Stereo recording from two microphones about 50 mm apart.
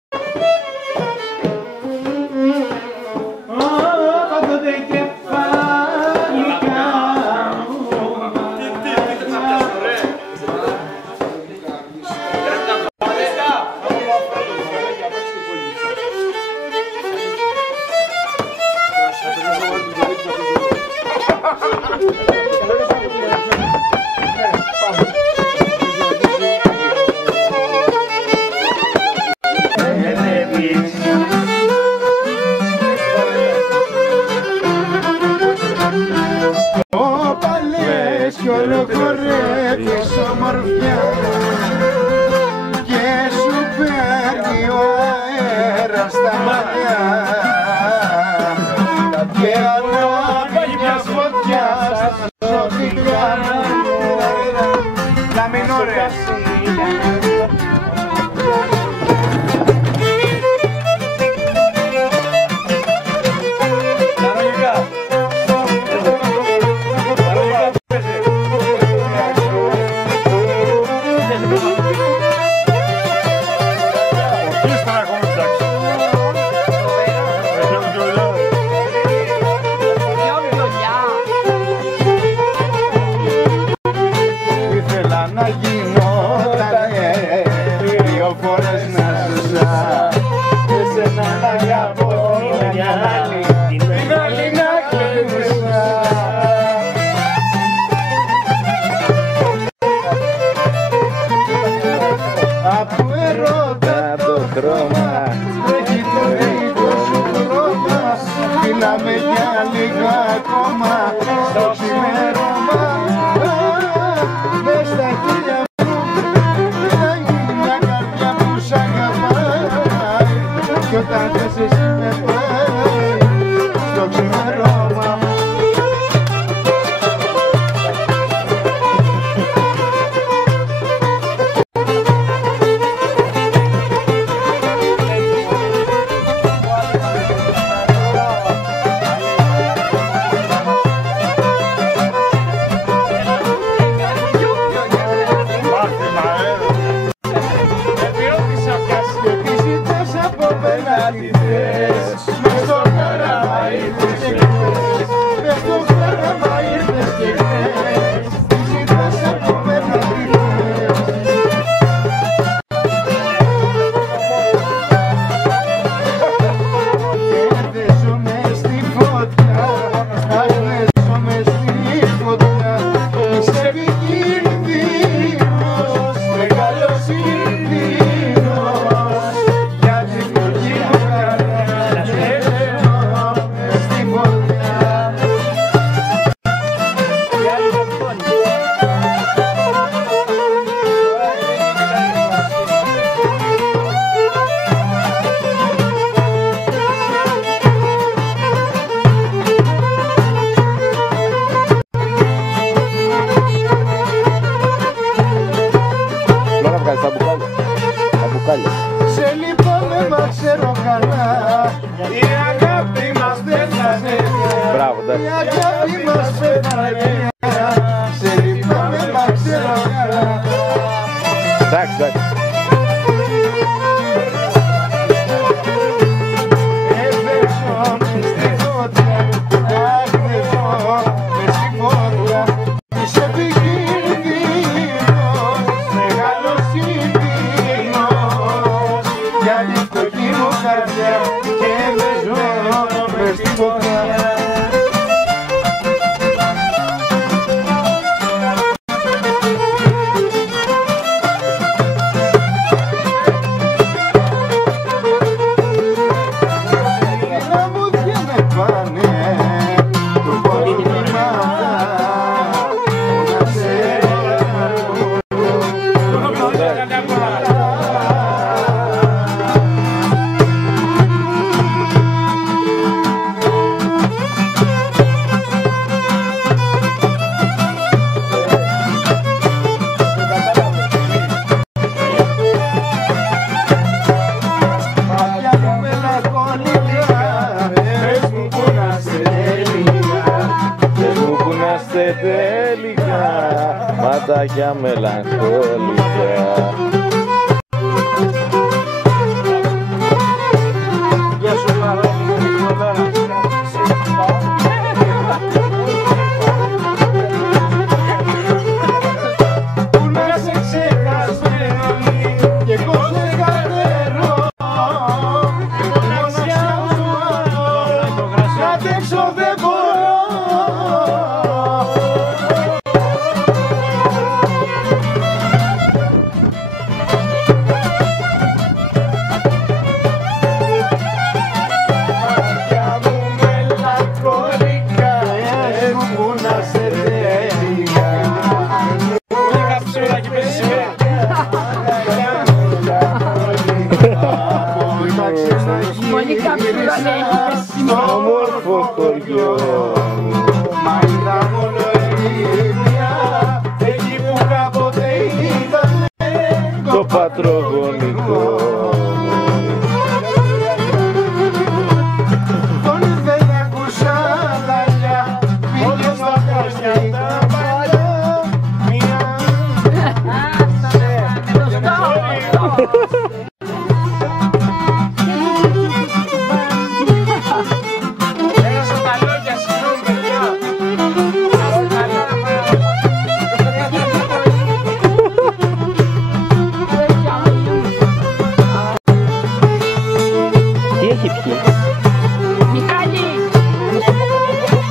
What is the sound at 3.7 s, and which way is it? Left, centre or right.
Music, right.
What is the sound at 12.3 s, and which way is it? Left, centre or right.
Crowd, centre.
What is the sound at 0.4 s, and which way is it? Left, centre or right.
Music, centre.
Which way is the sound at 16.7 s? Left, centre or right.
Centre.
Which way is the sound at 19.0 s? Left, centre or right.
Centre.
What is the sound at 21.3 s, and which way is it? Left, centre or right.
Music, left.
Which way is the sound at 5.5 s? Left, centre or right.
Centre.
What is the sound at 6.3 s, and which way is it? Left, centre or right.
Music, right.